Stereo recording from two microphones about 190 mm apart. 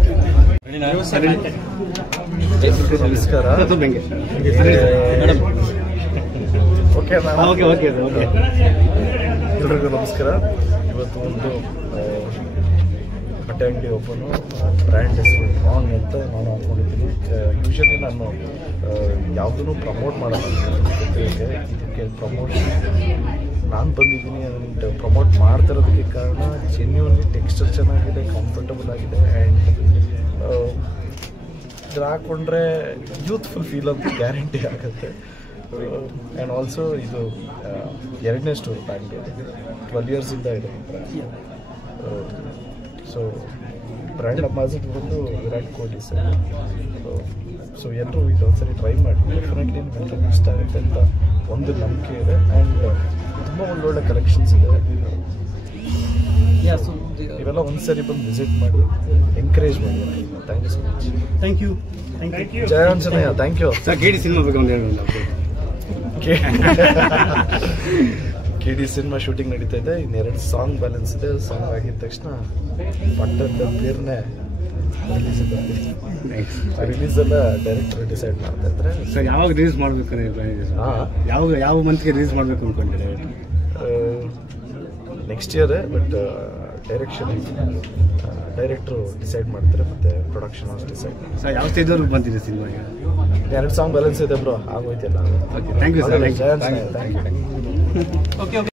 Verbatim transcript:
ನಮಸ್ಕಾರ. Okay okay okay okay ಎಲ್ರಿಗೂ ನಮಸ್ಕಾರ. ಇವತ್ತು ಒಂದು ಬಟ್ಟೆ ಅಂಗಡಿ ಓಪನು, ಬ್ರ್ಯಾಂಡ್ ಹೆಸರು ಆನ್ ಅಂತ ನಾನು ಅಂದ್ಕೊಂಡಿದ್ದೀನಿ. ಯೂಶಲಿ ನಾನು ಯಾವುದೂ ಪ್ರಮೋಟ್ ಮಾಡೋಣ ಜೊತೆಗೆ ಇದಕ್ಕೆ ಪ್ರಮೋಷನ್ ನಾನು ಬಂದಿದ್ದೀನಿ. ಆ್ಯಂಡ್ ಪ್ರಮೋಟ್ ಮಾಡ್ತಿರೋದಕ್ಕೆ ಕಾರಣ ಜೆನ್ಯೂನ್ಲಿ ಟೆಕ್ಸ್ಚರ್ ಚೆನ್ನಾಗಿದೆ, ಕಂಫರ್ಟಬಲ್ ಆಗಿದೆ, ಆ್ಯಂಡ್ ಇದ್ರ ಹಾಕ್ಕೊಂಡ್ರೆ ಯೂತ್ಫುಲ್ ಫೀಲ್ ಅಂತ ಗ್ಯಾರಂಟಿ ಆಗುತ್ತೆ. ಆ್ಯಂಡ್ ಆಲ್ಸೋ ಇದು ಎರಡನೇ ಸ್ಟೋರ್ ಬ್ಯಾಂಗ್ಳೂರು, ಟ್ವೆಲ್ ಇಯರ್ಸಿಂದ ಇದೆ. ಸೊ ಬ್ರ್ಯಾಂಡ್ ಅಂಬಾಸಿಡರ್ ಬಂದು ವಿರಾಟ್ ಕೊಹ್ಲಿ ಸರ್. ಸೊ ಎಲ್ಲರೂ ಇದು ಒಂದ್ಸರಿ ಟ್ರೈ ಮಾಡಿ, ಡೆಫಿನೆಟ್ಲಿ ನಿಮ್ಗೆ ಇಷ್ಟ ಆಗುತ್ತೆ ಅಂತ ಒಂದು ನಂಬಿಕೆ ಇದೆ. ಆ್ಯಂಡ್ ತುಂಬ ಒಳ್ಳೊಳ್ಳೆ ಕಲೆಕ್ಷನ್ಸ್ ಇದೆ. ಇವೆಲ್ಲ ಒಂದ್ಸರಿ ಬಂದು ವಿಸಿಟ್ ಮಾಡಿ, ಎಂಕರೇಜ್ ಮಾಡಿ. Thank you so much. Thank you thank you Jaya Anjaneya. Thank you sir. K D cinema ಬಗ್ಗೆ ಒಂದು ಹೇಳೋಣ. ಕೆ ಡಿ ಸಿನಿಮಾ ಶೂಟಿಂಗ್ ನಡೀತಾ ಇದೆ. ಇನ್ನೆರಡು ಸಾಂಗ್ ಬ್ಯಾಲೆನ್ಸ್ ಇದೆ. ಸಾಂಗ್ ಆಗಿದ ತಕ್ಷಣ ಪಟ್ಟದ ಬೇರ್ನೆ ರಿಲೀಸ್ ಬರ್ತೀವಿ. ರಿಲೀಸ್ ಎಲ್ಲ ಡೈರೆಕ್ಟರ್ ಡಿಸೈಡ್ ಮಾಡ್ತಾ ಇದ್ದಾರೆ. ಸರ್ ಯಾವಾಗ ರಿಲೀಸ್ ಮಾಡಬೇಕು? ಯಾವ ಯಾವ ಮಂತ್ಗೆ ರಿಲೀಸ್ ಮಾಡಬೇಕು ಅಂದ್ಕೊಂಡೆ? Next year. But direction director decide ಮಾಡ್ತಾರೆ, ಮತ್ತು ಪ್ರೊಡಕ್ಷನ್ ಹೌಸ್ ಡಿಸೈಡ್. ಸರ್ ಯಾವ ಸ್ಟೇಜ್ವರೆಗೂ ಬಂದಿದೆ ಸಿನಿಮಾ? ಎರಡು ಸಾಂಗ್ ಬ್ಯಾಲೆನ್ಸ್ ಇದೆ bro, ಆಗೋಯ್ತಲ್ಲ. Okay thank you sir. Thank you. Okay okay.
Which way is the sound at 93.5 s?
10° left (ahead or behind).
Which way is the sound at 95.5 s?
45° right (ahead or behind).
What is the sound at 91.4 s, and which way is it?
A man's voice, 50° right (ahead or behind).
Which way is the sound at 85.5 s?
Centre (ahead or behind).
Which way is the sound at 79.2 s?
60° right (ahead or behind).